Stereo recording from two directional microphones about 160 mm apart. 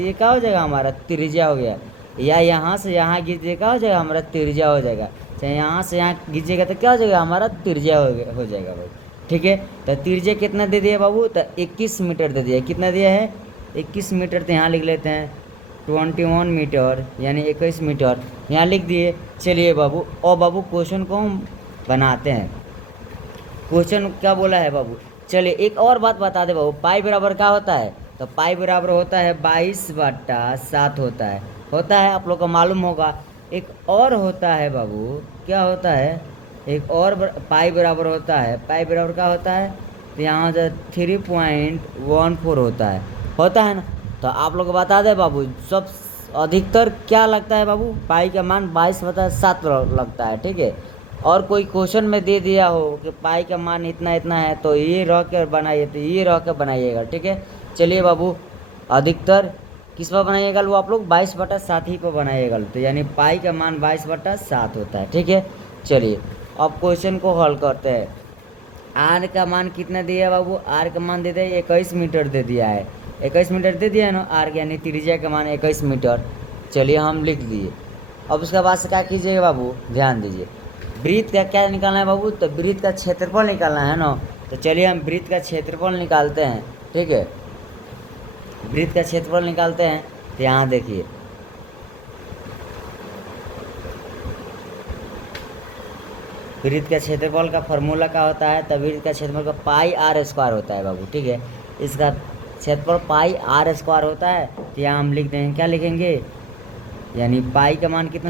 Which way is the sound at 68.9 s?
50° right (ahead or behind).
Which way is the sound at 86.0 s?
30° right (ahead or behind).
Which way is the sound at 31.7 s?
50° right (ahead or behind).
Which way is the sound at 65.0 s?
35° right (ahead or behind).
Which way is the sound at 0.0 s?
45° right (ahead or behind).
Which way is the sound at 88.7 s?
50° right (ahead or behind).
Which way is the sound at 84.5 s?
45° right (ahead or behind).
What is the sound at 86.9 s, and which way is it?
Speech, 30° right (ahead or behind).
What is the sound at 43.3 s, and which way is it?
A man's voice, 40° right (ahead or behind).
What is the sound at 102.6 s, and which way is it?
Speech, 40° right (ahead or behind).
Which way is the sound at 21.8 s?
45° right (ahead or behind).